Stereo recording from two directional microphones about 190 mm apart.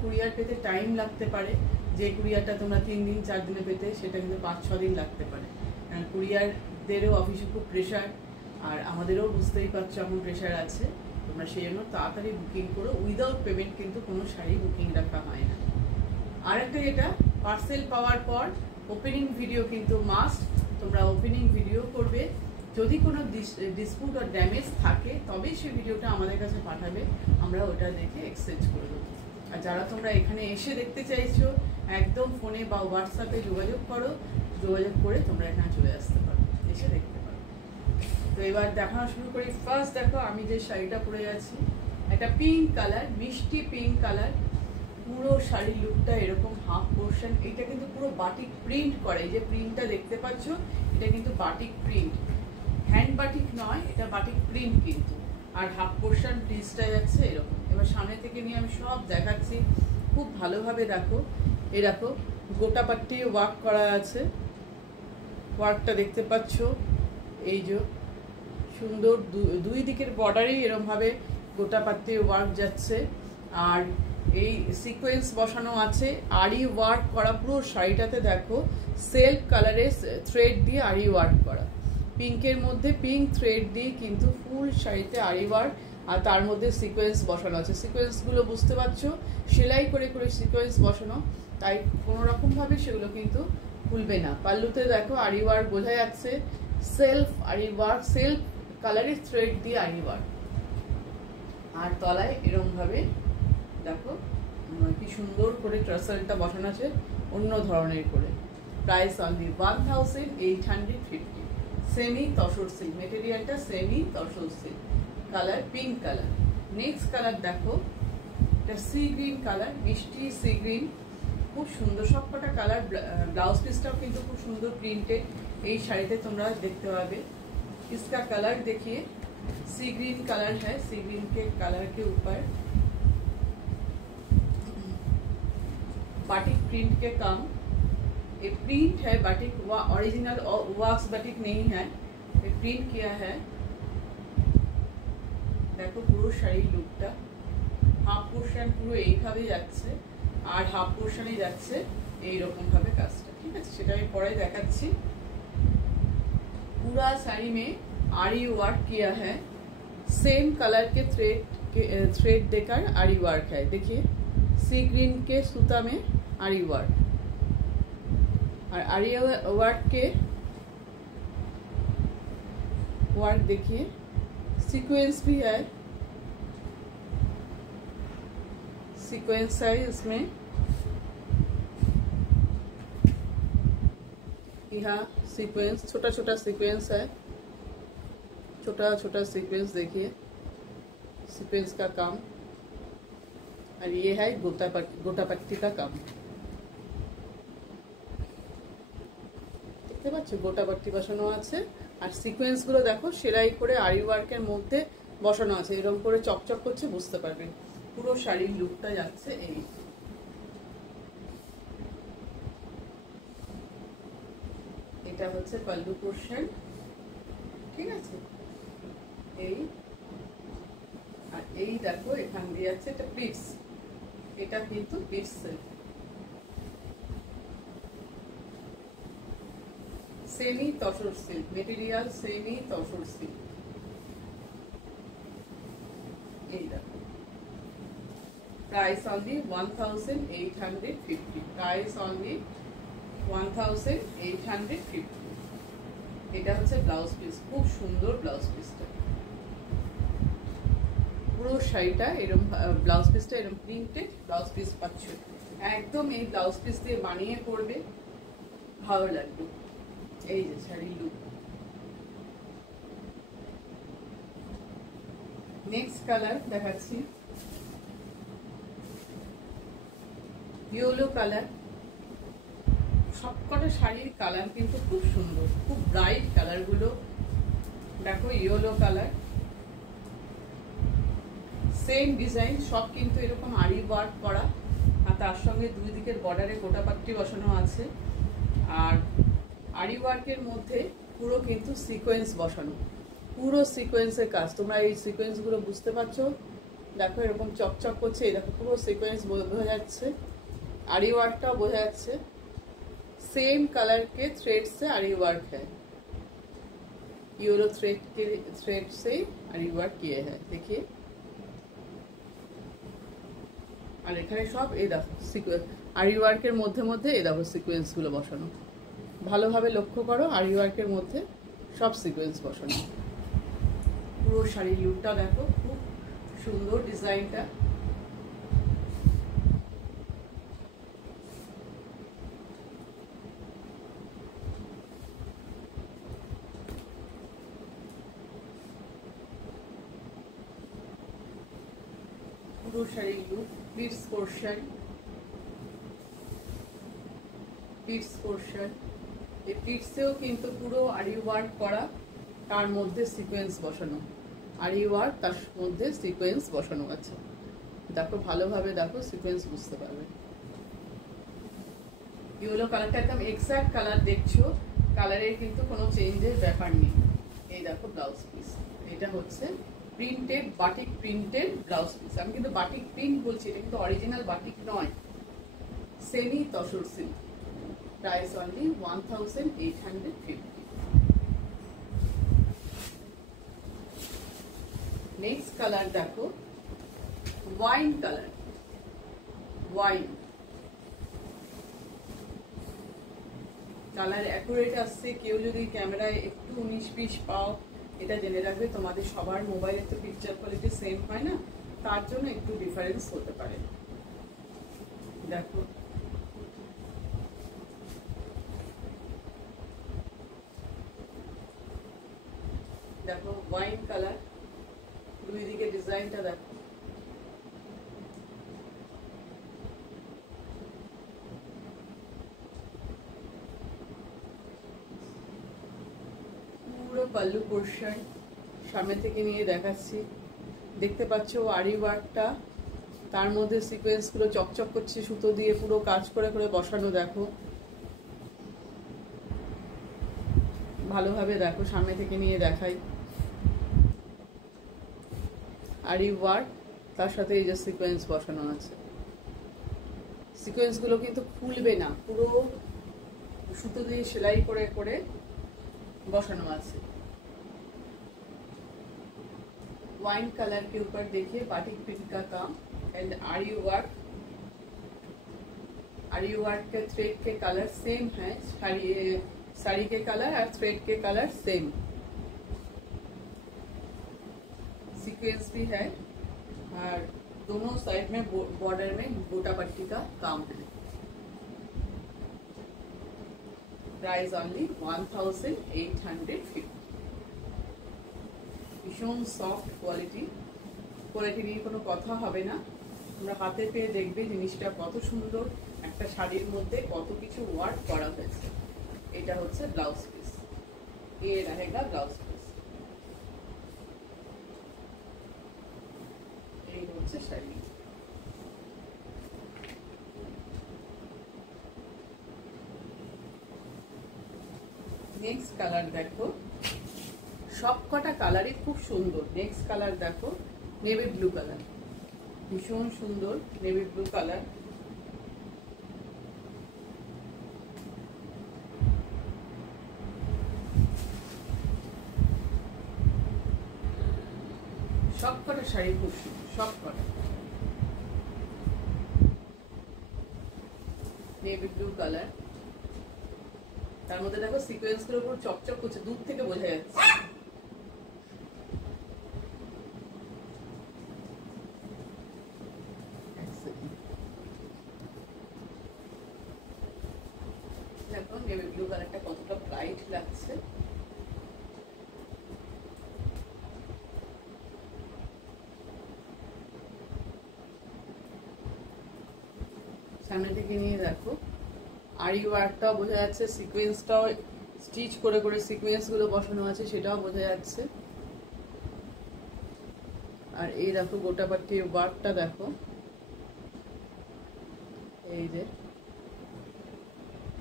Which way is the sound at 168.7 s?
15° right (ahead or behind).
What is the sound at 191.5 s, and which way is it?
Speech, 20° right (ahead or behind).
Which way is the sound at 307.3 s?
15° right (ahead or behind).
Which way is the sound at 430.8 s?
20° right (ahead or behind).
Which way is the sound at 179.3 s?
15° right (ahead or behind).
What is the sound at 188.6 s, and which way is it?
Speech, 20° right (ahead or behind).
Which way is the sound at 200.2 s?
20° right (ahead or behind).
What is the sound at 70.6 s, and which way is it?
A woman's voice, 20° right (ahead or behind).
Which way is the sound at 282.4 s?
15° right (ahead or behind).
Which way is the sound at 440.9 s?
15° right (ahead or behind).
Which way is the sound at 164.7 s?
20° right (ahead or behind).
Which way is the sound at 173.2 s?
20° right (ahead or behind).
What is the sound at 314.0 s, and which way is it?
Speech, 15° right (ahead or behind).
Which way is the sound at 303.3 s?
15° right (ahead or behind).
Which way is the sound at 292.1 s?
20° right (ahead or behind).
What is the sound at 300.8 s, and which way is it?
A woman's voice, 20° right (ahead or behind).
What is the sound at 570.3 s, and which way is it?
A woman's voice, 15° right (ahead or behind).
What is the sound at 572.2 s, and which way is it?
A woman's voice, 20° right (ahead or behind).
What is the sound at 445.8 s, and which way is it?
A woman's voice, 15° right (ahead or behind).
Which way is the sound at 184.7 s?
15° right (ahead or behind).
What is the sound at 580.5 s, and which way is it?
A woman's voice, 15° right (ahead or behind).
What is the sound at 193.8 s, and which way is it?
Speech, 20° right (ahead or behind).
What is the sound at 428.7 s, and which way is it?
A woman's voice, 20° right (ahead or behind).